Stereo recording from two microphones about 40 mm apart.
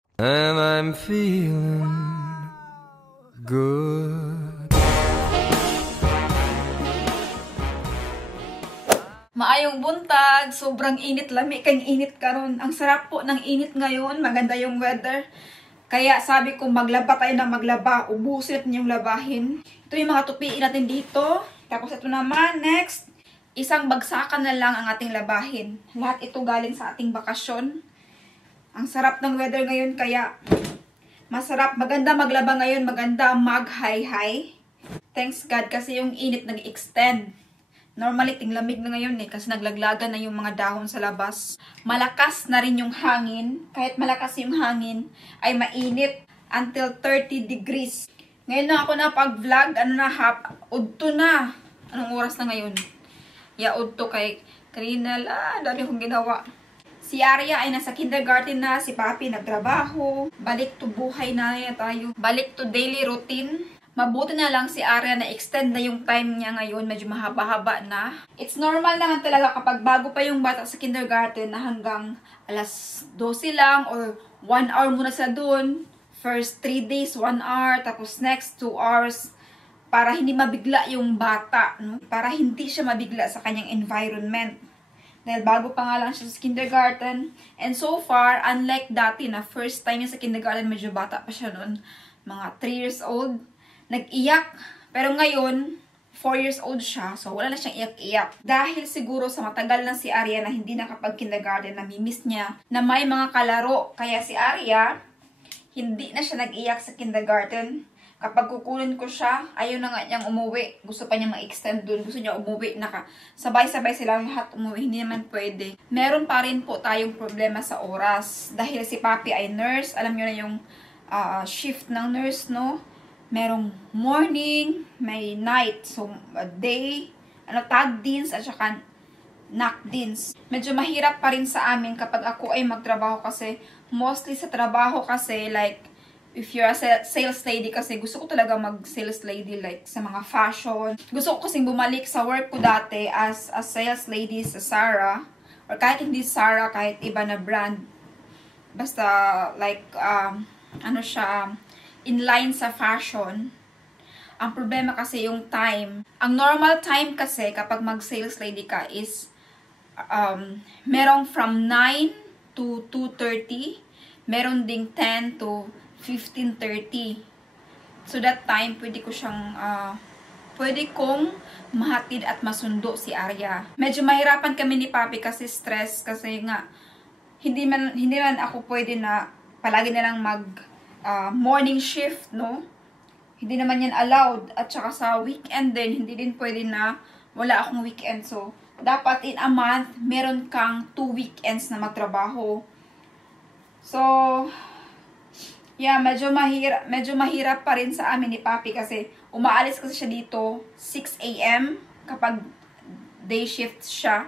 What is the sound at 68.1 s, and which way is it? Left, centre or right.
A woman's voice, centre.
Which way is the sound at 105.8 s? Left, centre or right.
Centre.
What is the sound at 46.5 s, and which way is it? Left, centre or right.
A woman's voice, centre.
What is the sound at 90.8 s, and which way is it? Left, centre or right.
Speech, centre.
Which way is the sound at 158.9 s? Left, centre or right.
Centre.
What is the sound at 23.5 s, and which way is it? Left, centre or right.
Speech, centre.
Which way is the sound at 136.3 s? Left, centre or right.
Centre.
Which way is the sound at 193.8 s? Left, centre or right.
Centre.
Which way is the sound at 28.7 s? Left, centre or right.
Centre.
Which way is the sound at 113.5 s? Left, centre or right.
Centre.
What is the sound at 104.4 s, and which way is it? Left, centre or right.
A woman's voice, right.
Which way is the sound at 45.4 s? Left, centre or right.
Centre.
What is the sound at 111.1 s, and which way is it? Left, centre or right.
Speech, centre.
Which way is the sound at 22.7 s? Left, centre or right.
Centre.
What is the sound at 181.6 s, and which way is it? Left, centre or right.
A woman's voice, centre.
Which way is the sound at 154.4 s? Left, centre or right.
Centre.